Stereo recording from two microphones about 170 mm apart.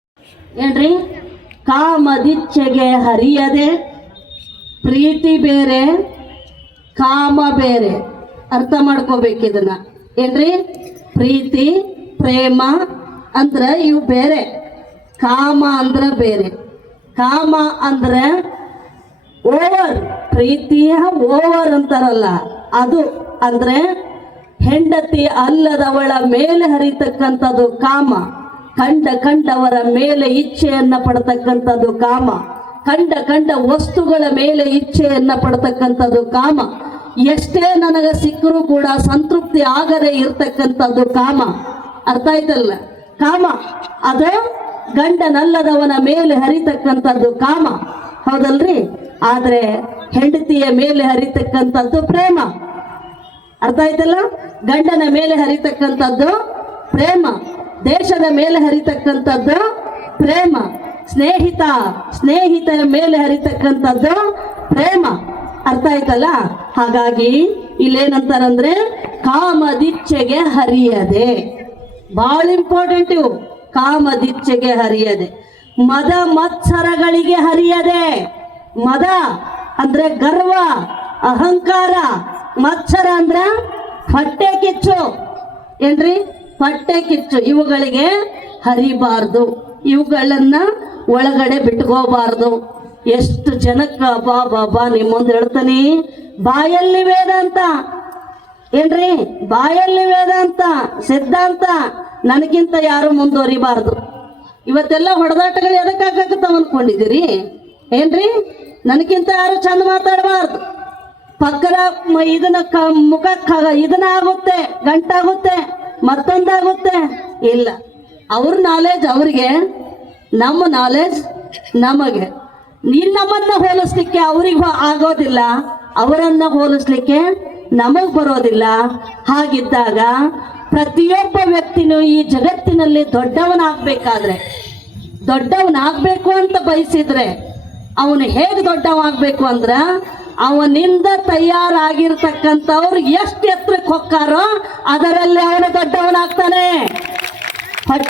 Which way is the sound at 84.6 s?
20° right (ahead or behind).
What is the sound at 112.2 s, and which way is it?
Speech, 20° right (ahead or behind).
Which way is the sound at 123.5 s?
20° right (ahead or behind).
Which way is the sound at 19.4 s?
25° right (ahead or behind).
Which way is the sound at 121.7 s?
25° right (ahead or behind).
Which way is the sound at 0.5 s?
25° right (ahead or behind).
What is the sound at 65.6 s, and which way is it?
A woman's voice, 20° right (ahead or behind).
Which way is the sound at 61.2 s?
20° right (ahead or behind).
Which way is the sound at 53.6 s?
20° right (ahead or behind).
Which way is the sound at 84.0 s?
25° right (ahead or behind).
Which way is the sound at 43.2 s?
20° right (ahead or behind).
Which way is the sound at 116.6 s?
25° right (ahead or behind).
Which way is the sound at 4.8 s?
25° right (ahead or behind).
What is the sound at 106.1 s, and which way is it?
A woman's voice, 20° right (ahead or behind).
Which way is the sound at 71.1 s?
20° right (ahead or behind).